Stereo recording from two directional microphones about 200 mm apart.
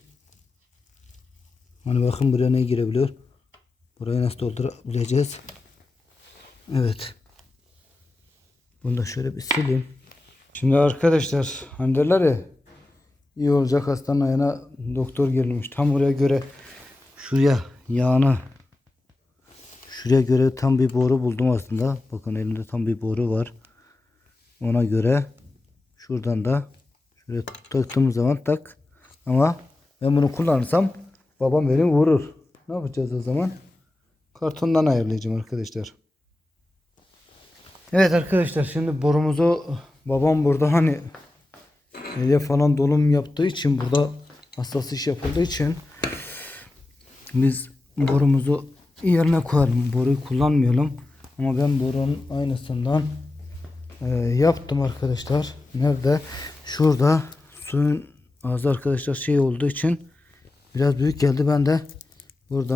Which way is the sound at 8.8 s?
10° left (ahead or behind).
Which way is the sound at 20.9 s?
15° left (ahead or behind).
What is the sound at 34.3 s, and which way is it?
A man's voice, centre (ahead or behind).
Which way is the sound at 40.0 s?
15° left (ahead or behind).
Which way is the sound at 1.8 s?
30° left (ahead or behind).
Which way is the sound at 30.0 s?
25° left (ahead or behind).